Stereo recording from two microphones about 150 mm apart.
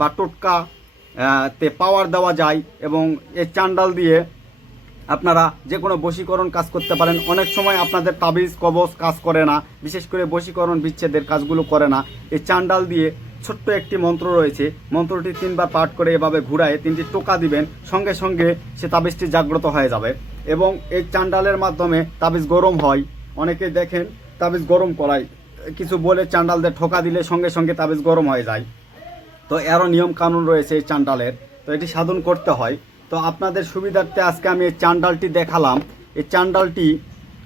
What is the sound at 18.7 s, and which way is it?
Speech, 15° right (ahead or behind).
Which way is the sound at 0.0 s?
10° right (ahead or behind).